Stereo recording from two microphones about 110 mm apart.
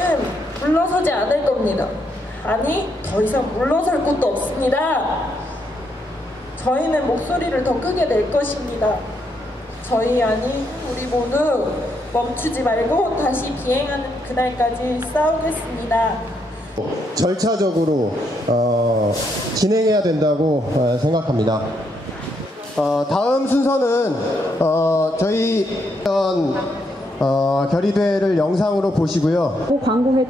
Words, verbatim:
물러서지 않을 겁니다. 아니, 더 이상 물러설 곳도 없습니다. 저희는 목소리를 더 크게 낼 것입니다. 저희 아니 우리 모두 멈추지 말고 다시 비행하는 그날까지 싸우겠습니다. 절차적으로 어, 진행해야 된다고 어, 생각합니다. 어, 다음 순서는 어, 저희 어, 결의대회를 영상으로 보시고요. 광고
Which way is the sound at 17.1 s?
35° right (ahead or behind).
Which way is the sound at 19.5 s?
35° right (ahead or behind).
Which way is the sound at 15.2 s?
15° left (ahead or behind).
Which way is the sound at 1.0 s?
20° left (ahead or behind).